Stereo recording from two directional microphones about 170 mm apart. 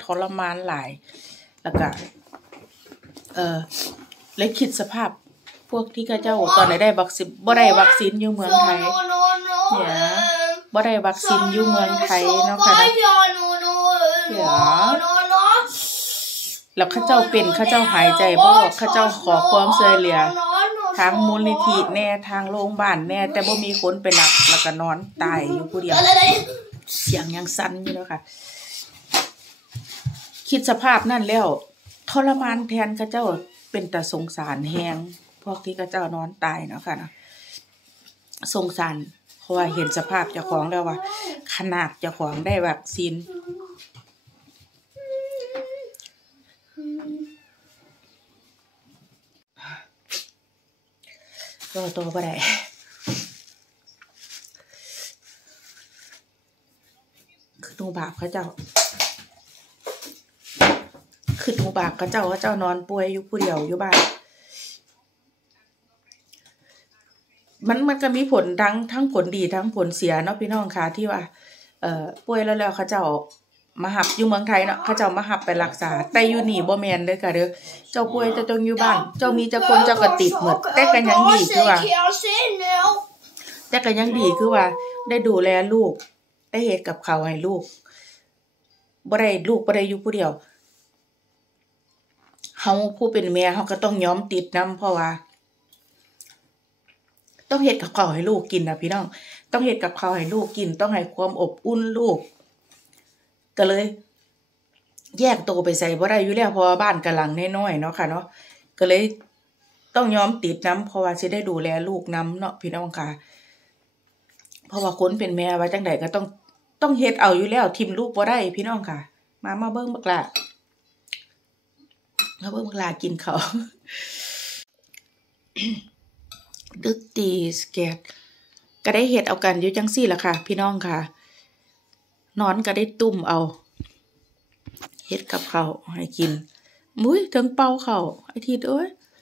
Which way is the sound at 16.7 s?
5° right (ahead or behind).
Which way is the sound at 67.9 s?
Centre (ahead or behind).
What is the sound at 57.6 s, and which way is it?
Speech, centre (ahead or behind).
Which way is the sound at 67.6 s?
10° right (ahead or behind).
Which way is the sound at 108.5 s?
5° right (ahead or behind).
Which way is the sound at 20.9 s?
Centre (ahead or behind).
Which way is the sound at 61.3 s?
Centre (ahead or behind).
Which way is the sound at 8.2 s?
15° right (ahead or behind).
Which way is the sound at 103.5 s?
5° right (ahead or behind).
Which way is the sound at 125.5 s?
Centre (ahead or behind).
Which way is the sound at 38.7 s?
Centre (ahead or behind).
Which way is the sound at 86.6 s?
Centre (ahead or behind).